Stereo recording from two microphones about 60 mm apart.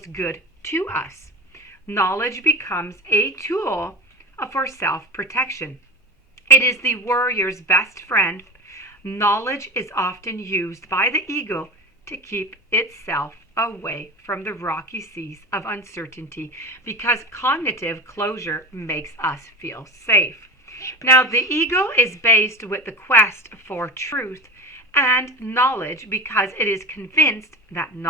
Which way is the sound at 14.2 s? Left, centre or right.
Left.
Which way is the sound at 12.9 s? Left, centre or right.
Left.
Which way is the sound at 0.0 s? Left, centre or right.
Left.